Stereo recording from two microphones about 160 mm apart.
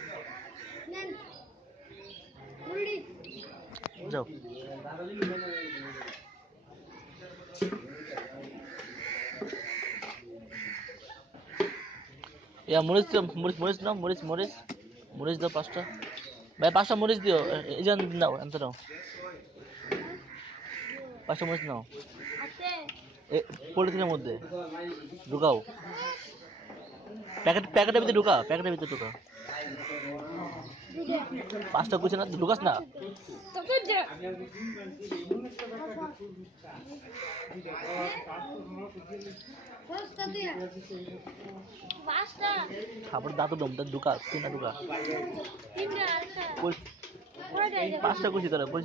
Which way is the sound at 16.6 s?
5° right (ahead or behind).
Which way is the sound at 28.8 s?
30° right (ahead or behind).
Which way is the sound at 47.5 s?
40° right (ahead or behind).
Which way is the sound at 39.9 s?
10° left (ahead or behind).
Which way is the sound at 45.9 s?
40° right (ahead or behind).